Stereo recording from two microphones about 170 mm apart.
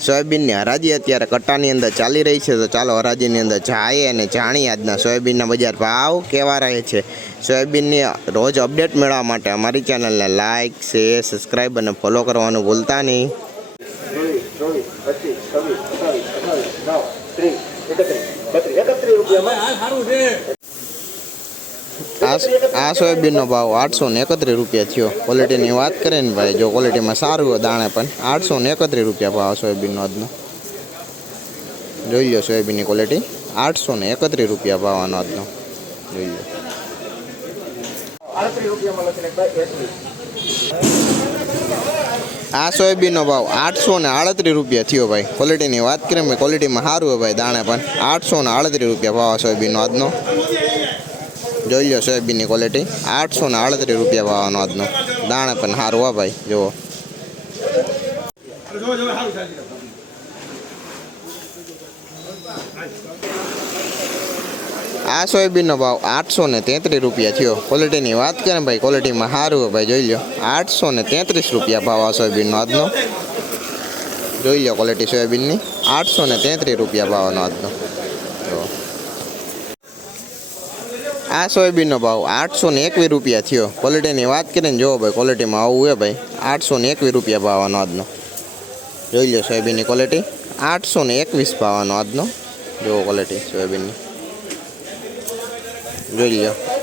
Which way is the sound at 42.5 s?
5° left (ahead or behind).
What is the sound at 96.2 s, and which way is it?
Speech, 5° left (ahead or behind).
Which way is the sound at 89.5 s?
5° left (ahead or behind).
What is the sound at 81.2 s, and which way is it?
Speech, 5° right (ahead or behind).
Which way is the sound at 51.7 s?
10° left (ahead or behind).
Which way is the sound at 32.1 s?
10° right (ahead or behind).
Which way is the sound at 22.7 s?
5° right (ahead or behind).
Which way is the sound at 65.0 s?
Centre (ahead or behind).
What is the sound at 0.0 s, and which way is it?
Speech, 20° right (ahead or behind).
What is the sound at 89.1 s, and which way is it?
Speech, 20° left (ahead or behind).